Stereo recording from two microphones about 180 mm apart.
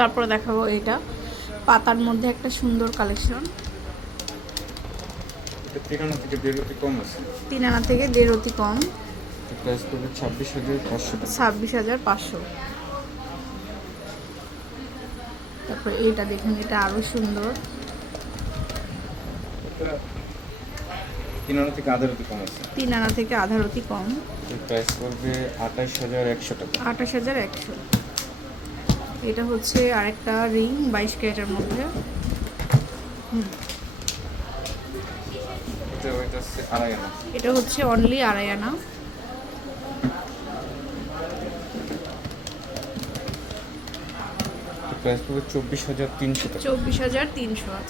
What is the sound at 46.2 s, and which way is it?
Speech, centre (ahead or behind).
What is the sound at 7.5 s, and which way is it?
Speech, 15° right (ahead or behind).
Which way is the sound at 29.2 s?
20° right (ahead or behind).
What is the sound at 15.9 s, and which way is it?
A woman's voice, 20° right (ahead or behind).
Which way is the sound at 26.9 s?
10° right (ahead or behind).